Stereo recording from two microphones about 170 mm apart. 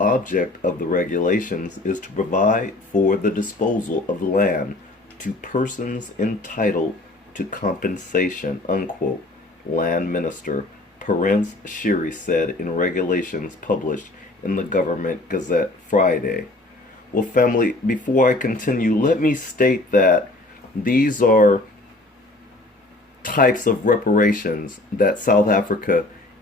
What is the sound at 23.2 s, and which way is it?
Speech, 55° left (ahead or behind).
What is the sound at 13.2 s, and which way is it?
Speech, 55° left (ahead or behind).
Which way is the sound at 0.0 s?
50° left (ahead or behind).